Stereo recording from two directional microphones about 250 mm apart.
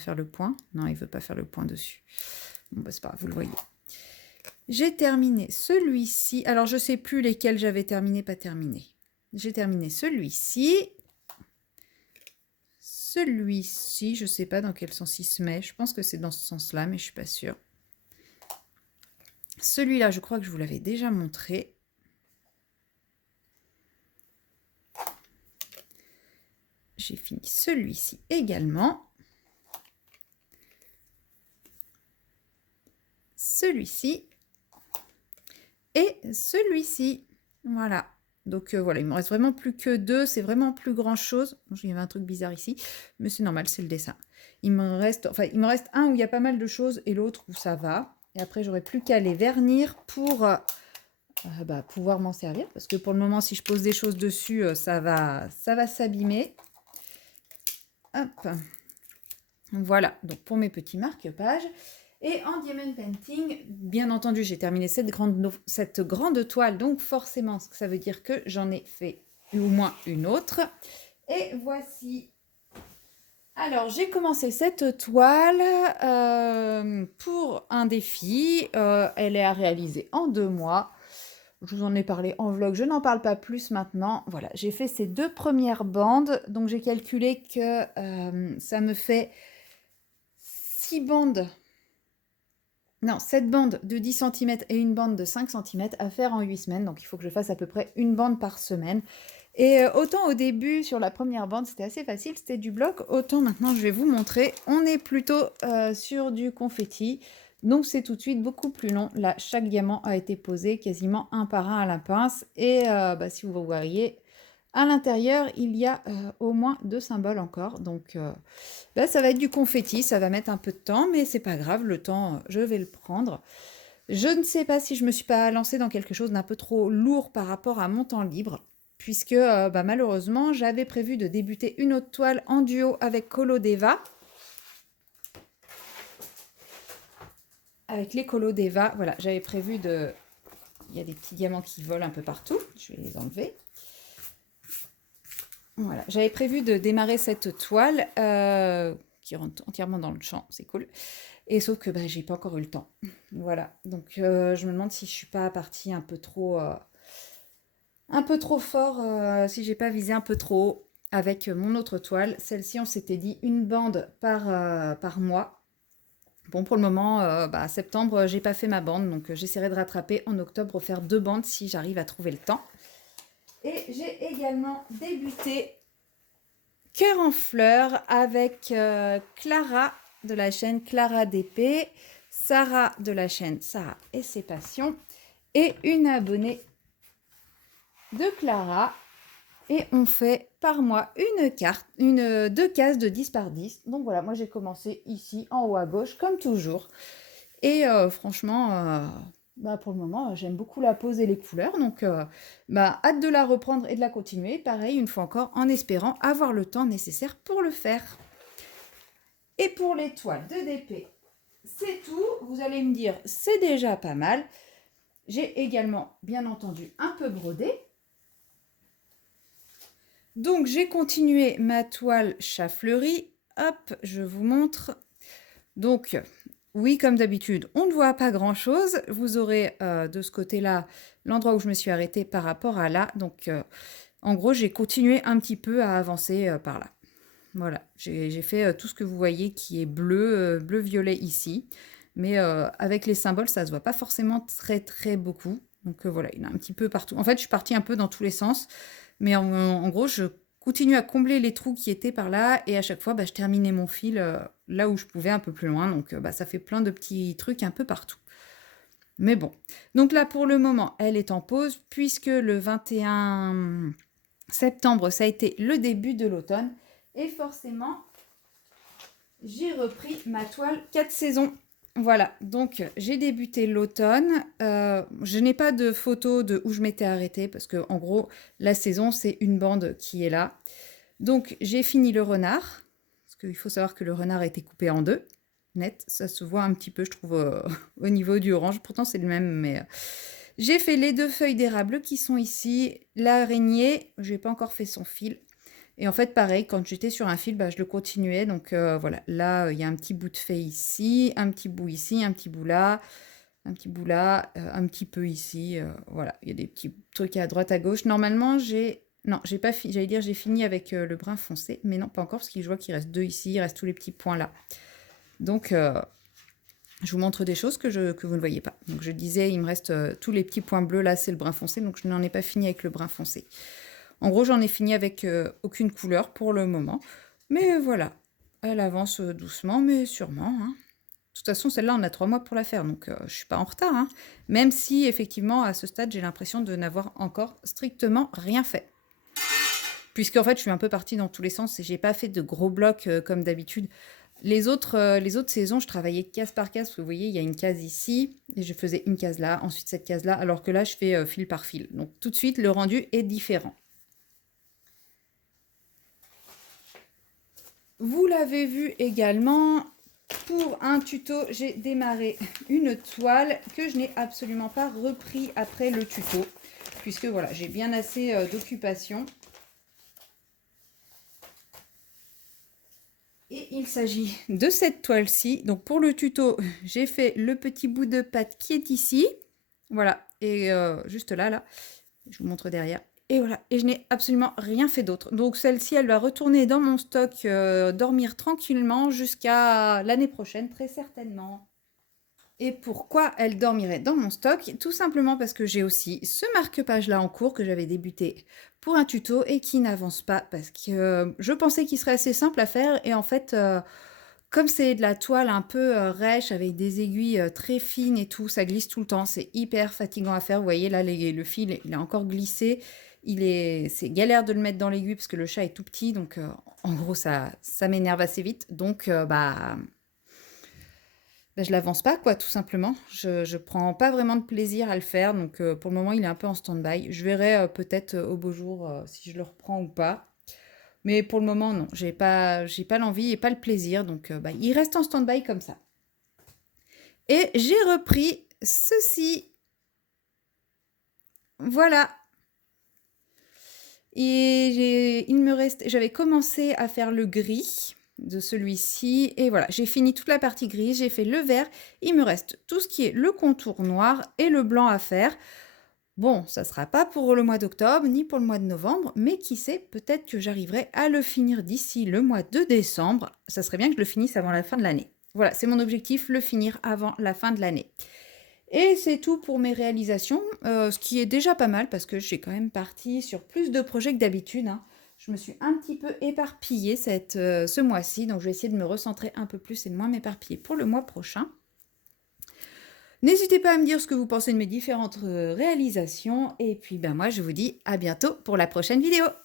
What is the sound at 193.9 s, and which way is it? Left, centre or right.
Speech, centre.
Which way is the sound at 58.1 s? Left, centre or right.
Left.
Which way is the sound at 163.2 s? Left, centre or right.
Left.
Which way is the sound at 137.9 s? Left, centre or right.
Left.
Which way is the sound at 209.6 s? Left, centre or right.
Left.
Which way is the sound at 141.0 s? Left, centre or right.
Left.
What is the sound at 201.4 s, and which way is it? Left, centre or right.
Speech, left.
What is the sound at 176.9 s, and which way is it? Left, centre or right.
A woman's voice, left.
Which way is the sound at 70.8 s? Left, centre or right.
Centre.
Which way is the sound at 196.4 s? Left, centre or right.
Left.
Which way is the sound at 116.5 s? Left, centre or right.
Left.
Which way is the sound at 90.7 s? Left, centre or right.
Left.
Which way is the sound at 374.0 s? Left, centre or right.
Left.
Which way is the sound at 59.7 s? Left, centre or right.
Left.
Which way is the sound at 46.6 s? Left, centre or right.
Left.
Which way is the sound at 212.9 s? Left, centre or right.
Left.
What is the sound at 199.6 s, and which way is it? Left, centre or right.
Speech, left.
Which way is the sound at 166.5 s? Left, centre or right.
Left.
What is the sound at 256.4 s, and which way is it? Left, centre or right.
Speech, left.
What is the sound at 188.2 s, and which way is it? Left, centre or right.
Speech, left.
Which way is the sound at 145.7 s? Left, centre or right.
Left.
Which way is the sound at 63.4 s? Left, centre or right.
Left.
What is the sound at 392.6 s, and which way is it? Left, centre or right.
Speech, left.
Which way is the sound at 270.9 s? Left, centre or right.
Left.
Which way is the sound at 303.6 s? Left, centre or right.
Left.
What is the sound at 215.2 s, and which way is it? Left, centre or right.
Speech, left.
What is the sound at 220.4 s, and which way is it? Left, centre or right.
Speech, left.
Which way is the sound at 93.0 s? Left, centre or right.
Left.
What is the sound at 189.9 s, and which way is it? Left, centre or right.
Speech, left.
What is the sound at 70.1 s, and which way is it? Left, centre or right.
Speech, left.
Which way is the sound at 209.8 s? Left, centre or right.
Left.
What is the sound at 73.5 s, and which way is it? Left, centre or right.
Speech, left.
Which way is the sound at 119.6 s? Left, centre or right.
Left.